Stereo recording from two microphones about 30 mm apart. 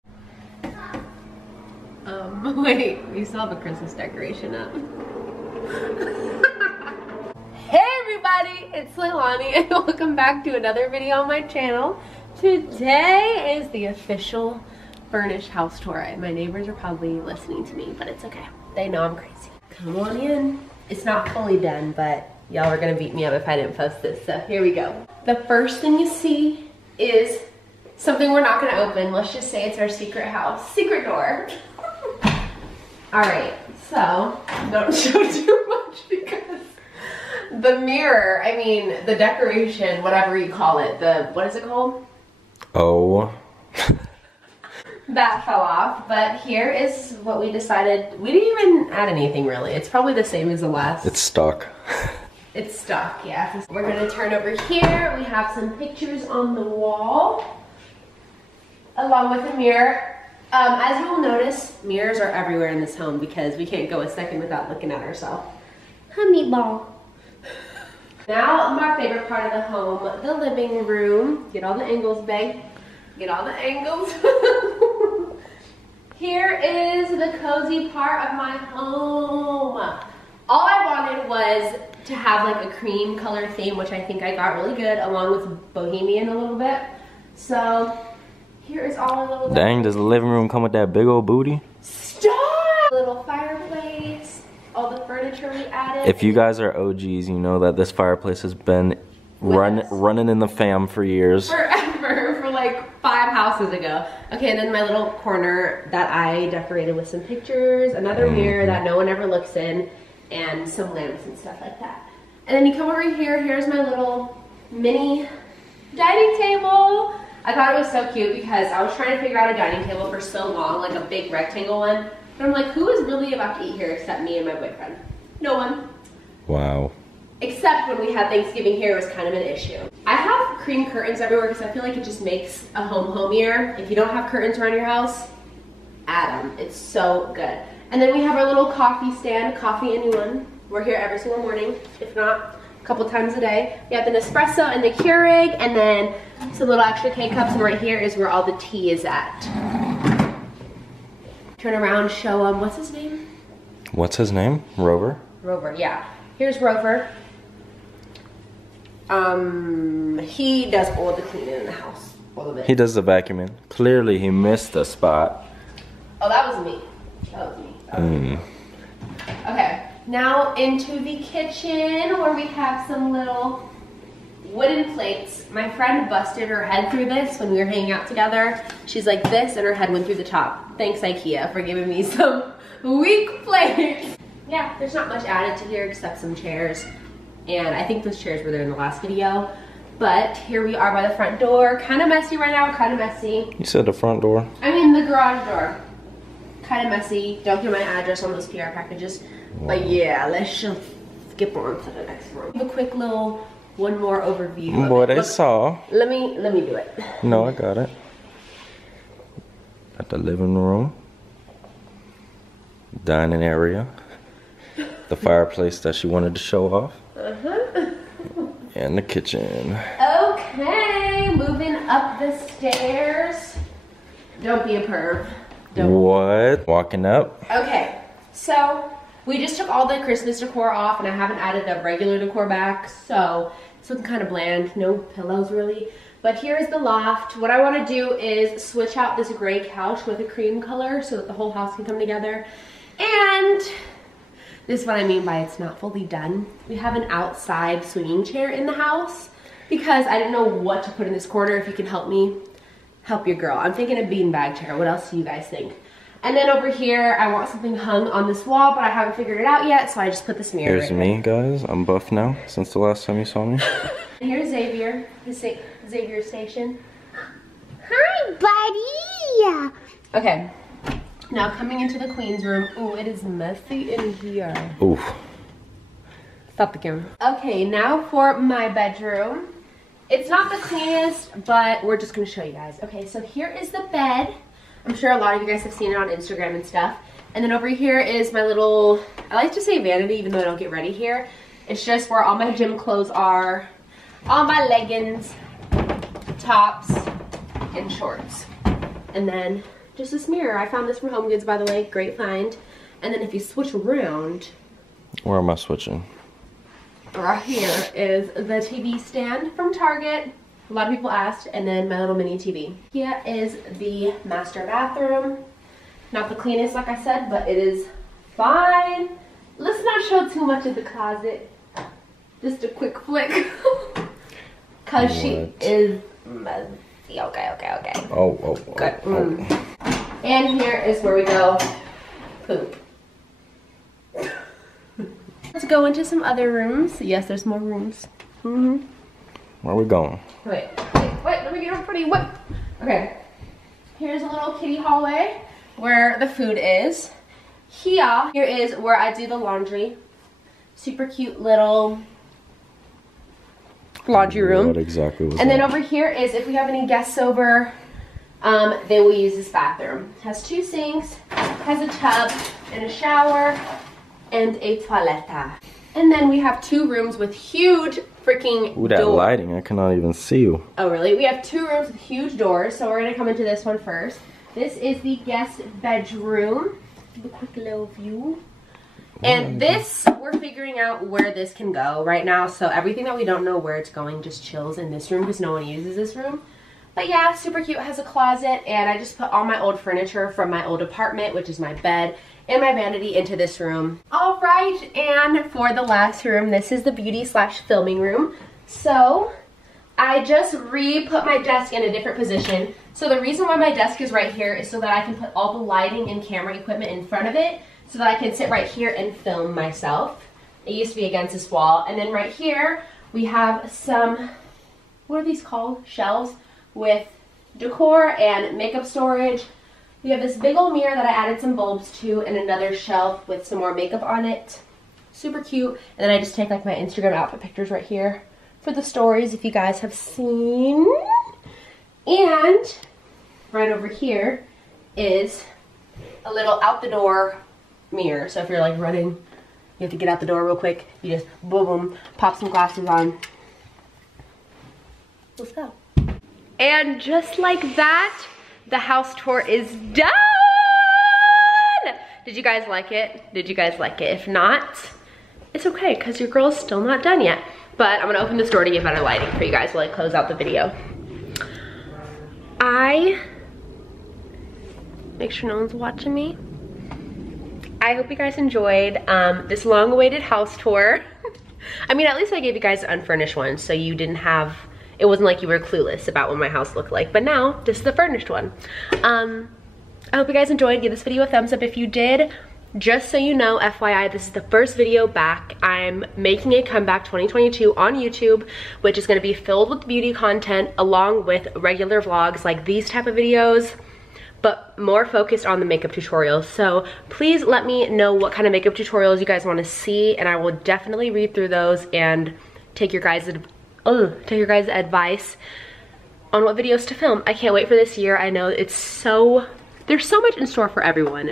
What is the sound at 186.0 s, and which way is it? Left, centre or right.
A woman's voice, centre.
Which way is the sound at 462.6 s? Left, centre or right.
Centre.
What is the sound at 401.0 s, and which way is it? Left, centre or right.
A woman's voice, centre.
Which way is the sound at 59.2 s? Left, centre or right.
Centre.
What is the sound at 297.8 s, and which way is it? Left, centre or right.
A woman's voice, centre.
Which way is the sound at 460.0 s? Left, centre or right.
Centre.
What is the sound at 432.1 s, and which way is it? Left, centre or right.
A woman's voice, centre.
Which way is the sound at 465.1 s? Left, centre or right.
Centre.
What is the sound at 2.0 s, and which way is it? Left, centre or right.
A woman's voice, centre.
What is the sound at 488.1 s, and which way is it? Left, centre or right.
A woman's voice, centre.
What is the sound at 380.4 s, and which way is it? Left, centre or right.
Speech, centre.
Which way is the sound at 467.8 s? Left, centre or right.
Centre.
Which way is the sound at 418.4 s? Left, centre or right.
Centre.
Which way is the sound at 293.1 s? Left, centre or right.
Centre.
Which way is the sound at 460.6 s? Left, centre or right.
Centre.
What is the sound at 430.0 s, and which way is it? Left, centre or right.
A woman's voice, centre.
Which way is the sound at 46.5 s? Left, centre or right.
Centre.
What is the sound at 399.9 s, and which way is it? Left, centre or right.
A woman's voice, centre.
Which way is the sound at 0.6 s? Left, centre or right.
Centre.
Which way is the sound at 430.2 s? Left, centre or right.
Left.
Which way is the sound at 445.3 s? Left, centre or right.
Centre.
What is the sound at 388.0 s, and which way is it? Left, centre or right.
A woman's voice, centre.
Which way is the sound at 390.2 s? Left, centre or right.
Centre.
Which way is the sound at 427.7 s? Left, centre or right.
Centre.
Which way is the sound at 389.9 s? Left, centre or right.
Centre.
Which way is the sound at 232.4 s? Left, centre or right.
Centre.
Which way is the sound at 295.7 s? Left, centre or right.
Centre.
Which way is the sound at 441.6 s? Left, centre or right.
Centre.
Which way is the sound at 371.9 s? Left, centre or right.
Centre.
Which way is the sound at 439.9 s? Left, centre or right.
Centre.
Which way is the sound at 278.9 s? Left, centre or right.
Centre.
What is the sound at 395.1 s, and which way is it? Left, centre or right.
A woman's voice, centre.